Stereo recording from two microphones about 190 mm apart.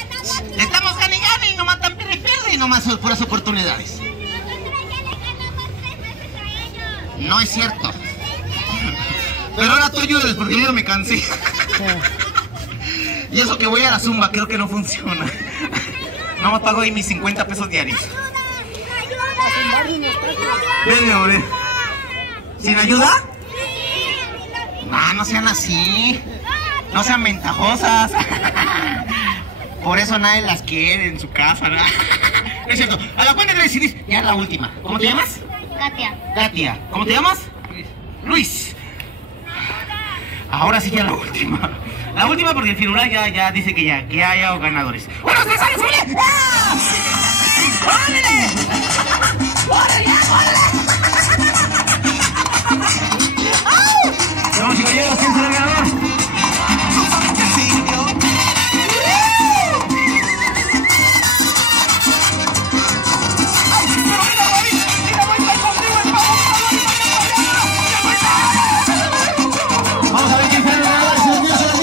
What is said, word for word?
Estamos ganando y nomás están piri-piri y nomás son puras oportunidades. No es cierto. Pero ahora tú ayudes porque yo me cansé. Y eso que voy a la zumba creo que no funciona. No me pago ahí mis cincuenta pesos diarios. Ven, hombre. ¿Sin ayuda? Ah, no sean así. No sean ventajosas. Por eso nadie las quiere en su casa, ¿no? Es cierto. A la cuenta de tres y diez, ya es la última. ¿Cómo te llamas? Katia. Katia. ¿Cómo te llamas? Luis. Luis. Ahora sí ya la última. La última porque el Firulais ya, ya dice que ya, que haya ganadores. ¡Uno, tres, sale, sale! ¡Ah! ¡Órale! ¡Órale, ya, órale! Vamos, caballeros, ¿quién será el ganador?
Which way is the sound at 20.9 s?
15° left (ahead or behind).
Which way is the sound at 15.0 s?
5° left (ahead or behind).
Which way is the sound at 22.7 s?
15° left (ahead or behind).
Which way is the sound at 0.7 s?
15° left (ahead or behind).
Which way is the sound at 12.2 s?
15° right (ahead or behind).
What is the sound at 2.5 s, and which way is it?
Speech, 15° right (ahead or behind).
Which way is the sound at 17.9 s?
20° right (ahead or behind).